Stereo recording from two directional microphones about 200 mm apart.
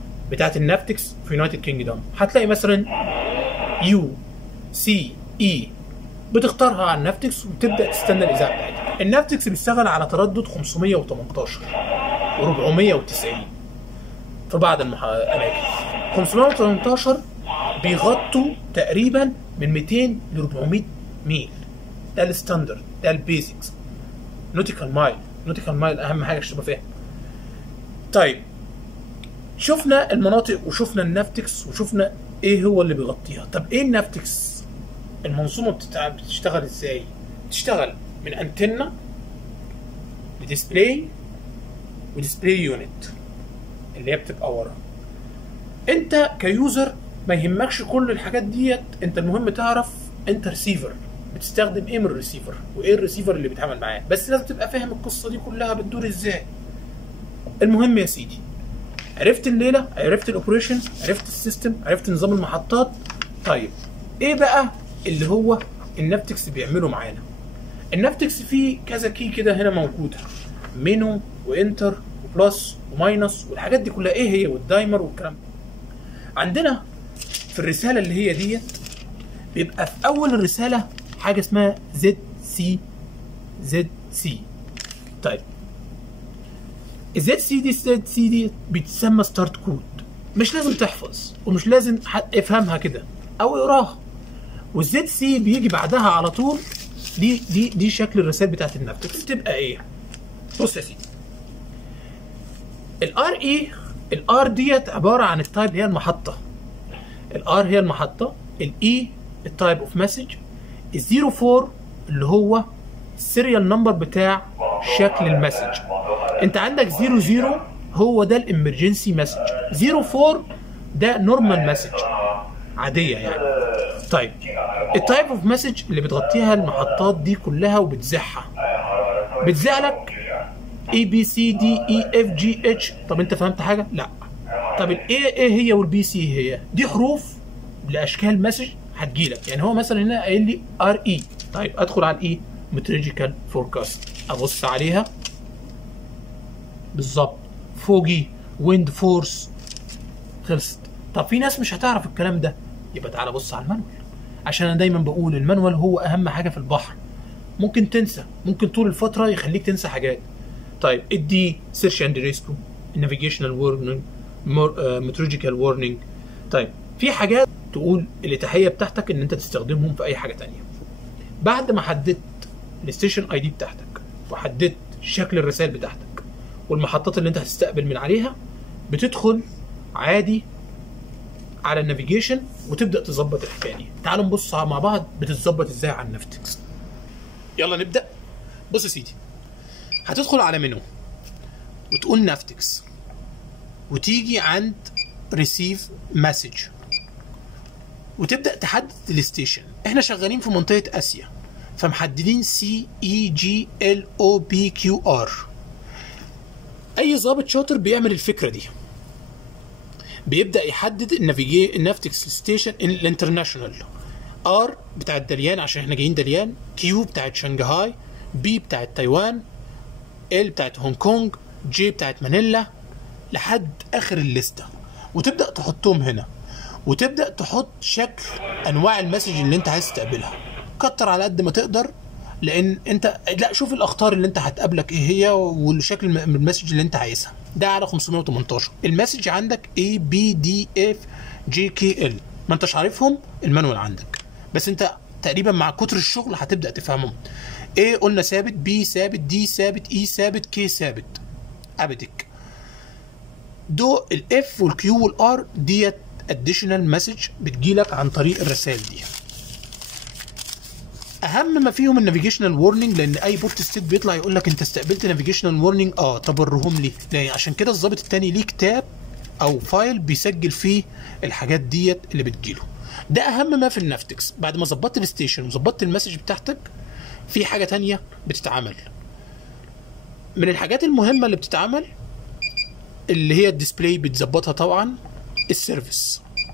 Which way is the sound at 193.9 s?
50° left (ahead or behind).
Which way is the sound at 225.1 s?
35° left (ahead or behind).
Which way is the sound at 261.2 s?
45° left (ahead or behind).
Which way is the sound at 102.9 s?
5° right (ahead or behind).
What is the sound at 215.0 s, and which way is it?
Speech, 35° left (ahead or behind).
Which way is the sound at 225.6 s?
50° left (ahead or behind).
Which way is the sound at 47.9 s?
Centre (ahead or behind).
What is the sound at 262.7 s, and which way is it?
Speech, 50° left (ahead or behind).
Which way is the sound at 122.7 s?
5° right (ahead or behind).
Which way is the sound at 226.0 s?
35° left (ahead or behind).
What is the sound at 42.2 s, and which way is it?
A man's voice, centre (ahead or behind).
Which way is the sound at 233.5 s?
25° left (ahead or behind).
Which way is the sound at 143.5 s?
Centre (ahead or behind).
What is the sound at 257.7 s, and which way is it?
A man's voice, 25° left (ahead or behind).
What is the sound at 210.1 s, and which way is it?
Speech, 30° left (ahead or behind).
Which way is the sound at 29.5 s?
10° right (ahead or behind).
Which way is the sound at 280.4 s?
40° left (ahead or behind).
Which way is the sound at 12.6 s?
Centre (ahead or behind).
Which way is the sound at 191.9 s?
45° left (ahead or behind).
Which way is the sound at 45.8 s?
Centre (ahead or behind).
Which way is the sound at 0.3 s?
Centre (ahead or behind).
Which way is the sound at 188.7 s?
40° left (ahead or behind).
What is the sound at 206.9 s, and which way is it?
Speech, 30° left (ahead or behind).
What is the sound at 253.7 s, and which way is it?
Speech, 50° left (ahead or behind).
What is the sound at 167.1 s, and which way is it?
Speech, 5° right (ahead or behind).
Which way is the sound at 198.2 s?
50° left (ahead or behind).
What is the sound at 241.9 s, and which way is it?
Speech, 35° left (ahead or behind).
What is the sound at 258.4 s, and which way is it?
Speech, 40° left (ahead or behind).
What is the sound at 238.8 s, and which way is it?
Speech, 45° left (ahead or behind).